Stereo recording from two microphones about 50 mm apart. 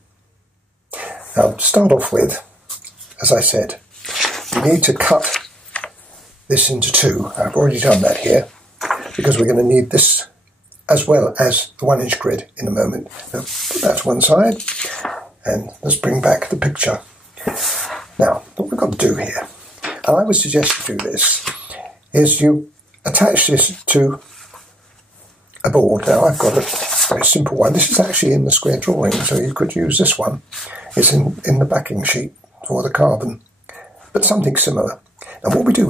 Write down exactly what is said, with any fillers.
Now, to start off with, as I said, we need to cut this into two. I've already done that here, because we're going to need this as well as the one inch grid in a moment. Now, put that to one side, and let's bring back the picture. Now, what we've got to do here, and I would suggest you do this, is you attach this to a board. Now, I've got a very simple one. This is actually in the square drawing, so you could use this one. It's in, in the backing sheet for the carbon, but something similar. And what we do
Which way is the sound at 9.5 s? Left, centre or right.
Right.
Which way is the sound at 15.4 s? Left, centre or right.
Right.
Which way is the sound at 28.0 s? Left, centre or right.
Right.